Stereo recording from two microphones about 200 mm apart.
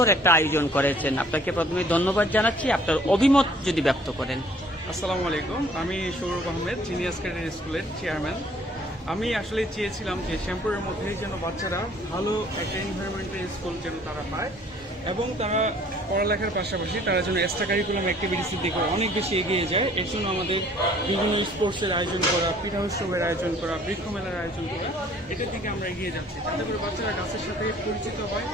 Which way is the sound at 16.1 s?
50° right (ahead or behind).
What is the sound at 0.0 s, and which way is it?
A man's voice, 15° left (ahead or behind).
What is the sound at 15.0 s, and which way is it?
Speech, 35° right (ahead or behind).